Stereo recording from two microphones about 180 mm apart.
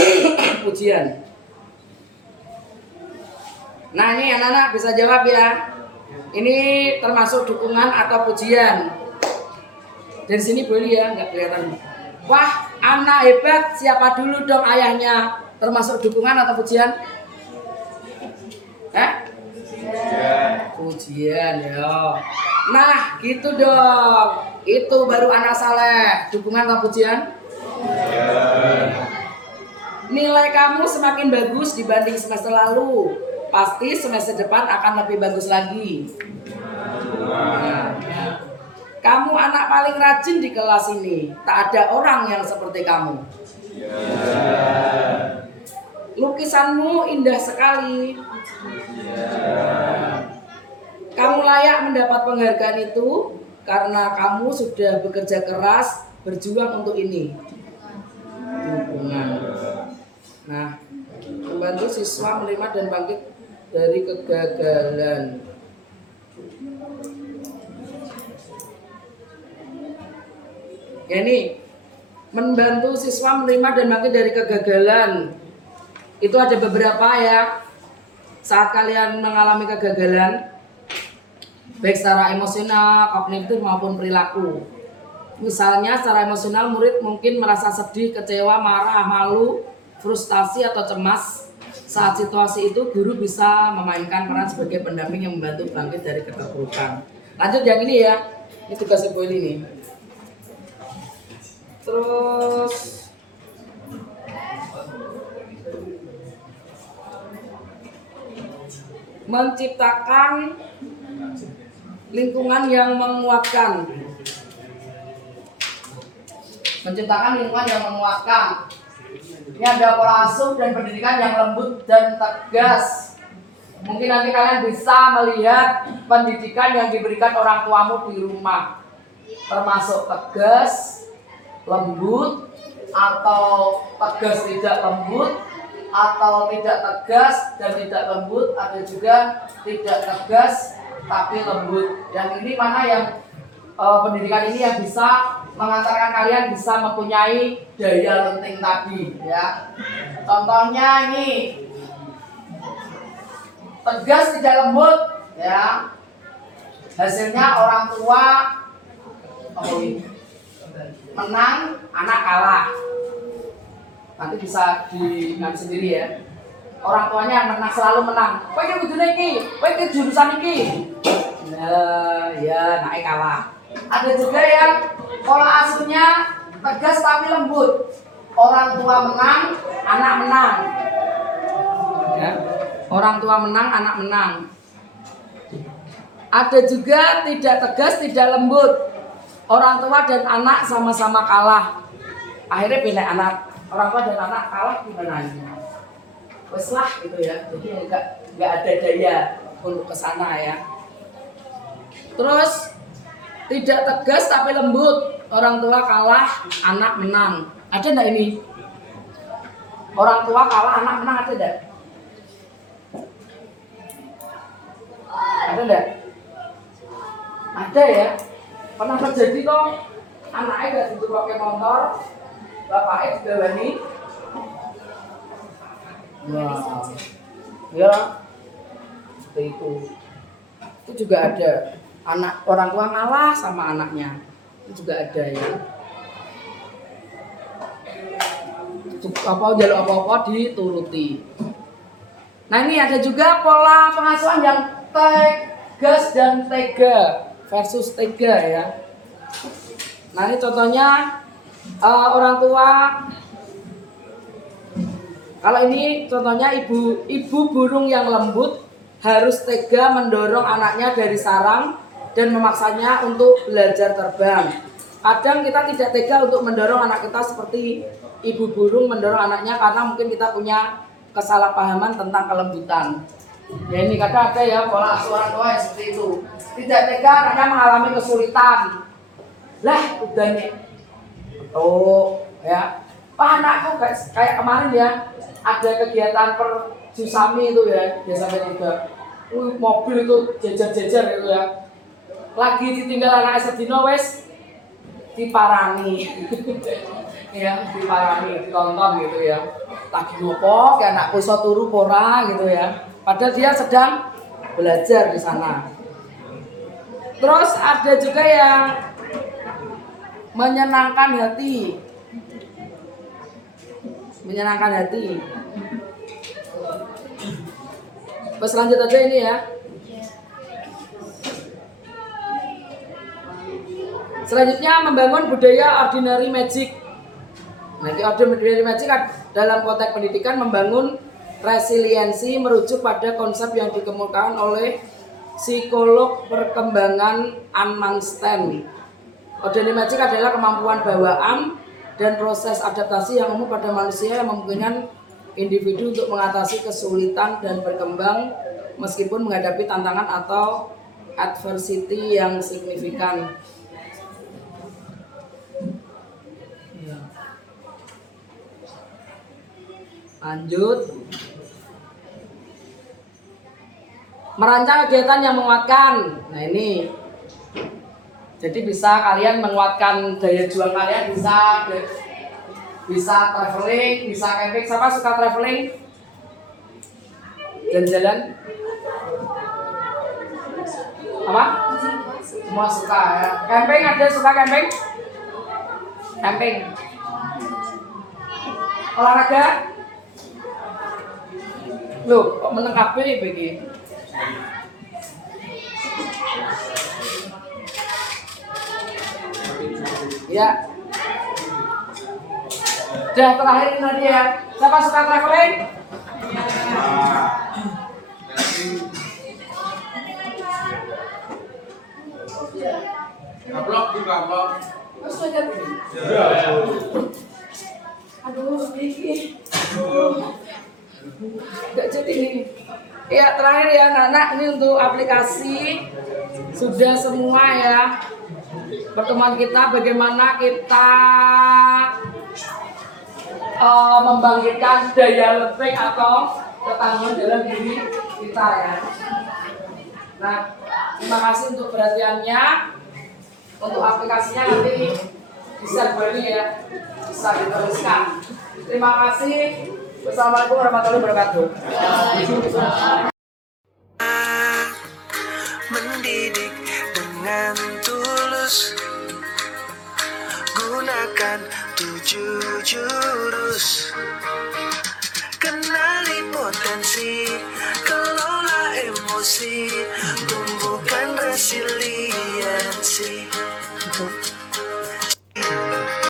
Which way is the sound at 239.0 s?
20° right (ahead or behind).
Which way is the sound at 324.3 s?
20° right (ahead or behind).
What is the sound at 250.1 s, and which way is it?
A man's voice, 20° right (ahead or behind).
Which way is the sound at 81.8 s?
55° right (ahead or behind).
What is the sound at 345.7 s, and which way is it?
A woman's voice, 20° right (ahead or behind).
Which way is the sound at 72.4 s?
55° right (ahead or behind).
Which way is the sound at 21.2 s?
55° right (ahead or behind).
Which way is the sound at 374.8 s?
10° right (ahead or behind).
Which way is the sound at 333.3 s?
20° right (ahead or behind).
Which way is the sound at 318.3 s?
25° right (ahead or behind).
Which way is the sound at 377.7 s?
10° right (ahead or behind).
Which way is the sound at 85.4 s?
55° right (ahead or behind).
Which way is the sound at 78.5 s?
55° right (ahead or behind).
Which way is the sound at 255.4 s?
20° right (ahead or behind).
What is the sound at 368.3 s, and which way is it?
A man's voice, 5° right (ahead or behind).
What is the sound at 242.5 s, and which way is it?
A man's voice, 25° right (ahead or behind).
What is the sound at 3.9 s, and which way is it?
A woman's voice, 55° right (ahead or behind).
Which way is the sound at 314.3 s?
25° right (ahead or behind).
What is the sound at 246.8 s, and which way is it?
A man's voice, 15° right (ahead or behind).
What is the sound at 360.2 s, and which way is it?
A woman's voice, 25° right (ahead or behind).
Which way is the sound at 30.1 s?
55° right (ahead or behind).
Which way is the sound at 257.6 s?
20° right (ahead or behind).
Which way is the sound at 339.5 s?
20° right (ahead or behind).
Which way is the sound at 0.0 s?
60° right (ahead or behind).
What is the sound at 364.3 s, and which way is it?
A woman's voice, 25° right (ahead or behind).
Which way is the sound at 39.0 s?
55° right (ahead or behind).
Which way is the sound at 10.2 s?
65° right (ahead or behind).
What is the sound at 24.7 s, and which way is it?
A woman's voice, 55° right (ahead or behind).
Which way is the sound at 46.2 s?
55° right (ahead or behind).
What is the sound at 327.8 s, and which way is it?
A woman's voice, 20° right (ahead or behind).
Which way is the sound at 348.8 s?
20° right (ahead or behind).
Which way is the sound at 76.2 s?
55° right (ahead or behind).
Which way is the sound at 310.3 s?
15° right (ahead or behind).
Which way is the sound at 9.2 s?
60° right (ahead or behind).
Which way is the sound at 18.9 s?
55° right (ahead or behind).